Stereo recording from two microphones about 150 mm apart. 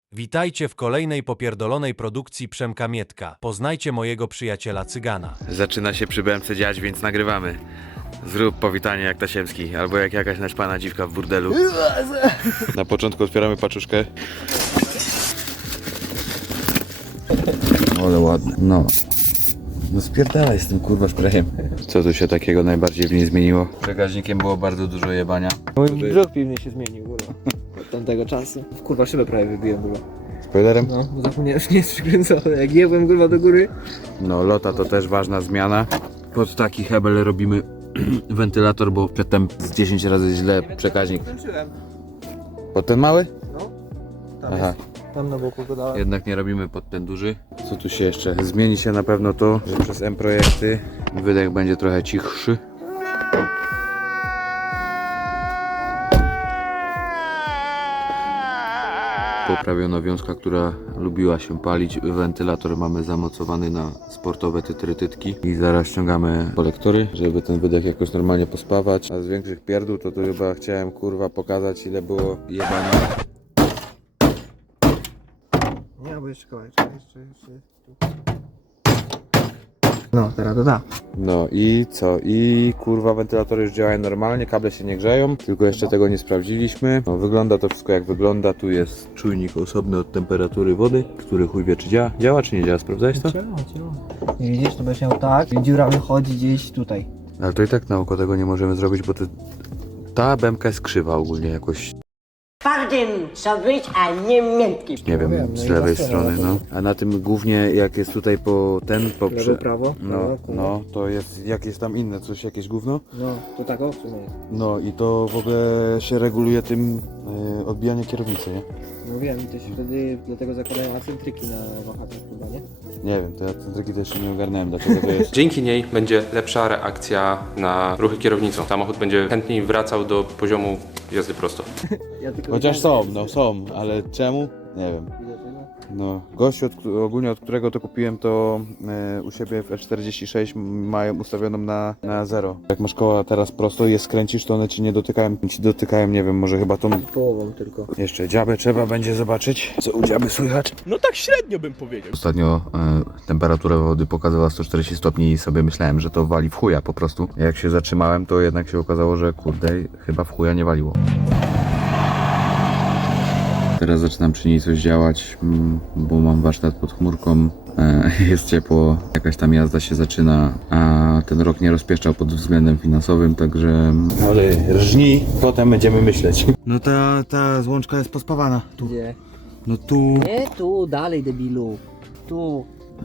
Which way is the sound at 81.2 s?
30° left (ahead or behind).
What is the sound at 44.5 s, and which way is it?
Speech, 30° left (ahead or behind).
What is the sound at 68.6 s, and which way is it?
Speech, 35° left (ahead or behind).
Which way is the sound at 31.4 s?
90° left.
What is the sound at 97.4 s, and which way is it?
Speech, 10° left (ahead or behind).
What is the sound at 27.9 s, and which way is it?
Speech, 40° left (ahead or behind).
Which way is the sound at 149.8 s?
40° left (ahead or behind).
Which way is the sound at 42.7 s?
25° left (ahead or behind).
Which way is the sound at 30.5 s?
25° left (ahead or behind).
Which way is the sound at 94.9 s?
5° left (ahead or behind).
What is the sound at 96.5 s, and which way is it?
Speech, 25° left (ahead or behind).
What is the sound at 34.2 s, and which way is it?
Speech, 20° left (ahead or behind).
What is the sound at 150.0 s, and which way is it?
Speech, 15° left (ahead or behind).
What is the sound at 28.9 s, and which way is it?
Speech, 90° left.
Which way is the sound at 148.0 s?
15° left (ahead or behind).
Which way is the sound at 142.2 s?
25° left (ahead or behind).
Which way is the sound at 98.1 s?
20° left (ahead or behind).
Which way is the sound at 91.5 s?
15° left (ahead or behind).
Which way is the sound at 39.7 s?
25° left (ahead or behind).